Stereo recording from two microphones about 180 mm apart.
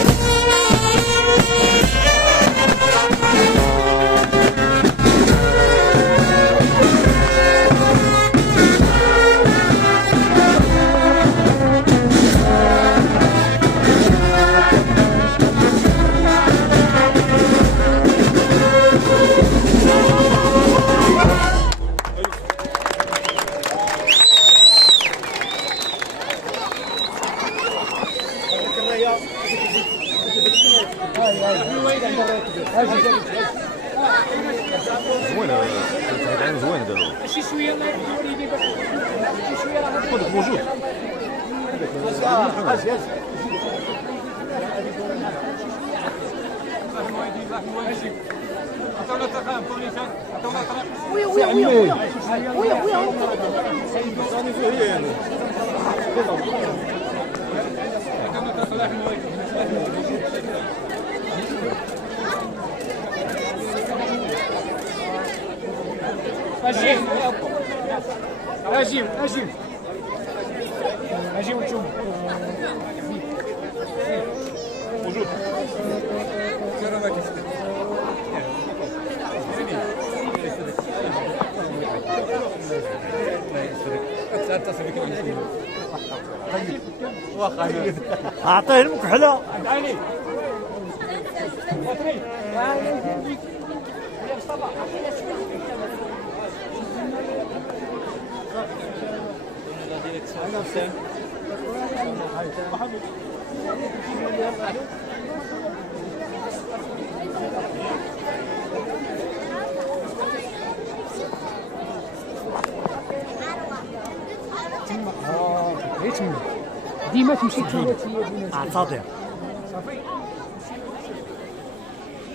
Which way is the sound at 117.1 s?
30° left (ahead or behind).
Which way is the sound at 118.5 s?
5° right (ahead or behind).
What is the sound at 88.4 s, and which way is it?
Speech, 15° right (ahead or behind).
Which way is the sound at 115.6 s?
60° left (ahead or behind).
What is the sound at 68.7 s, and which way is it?
Speech, 30° left (ahead or behind).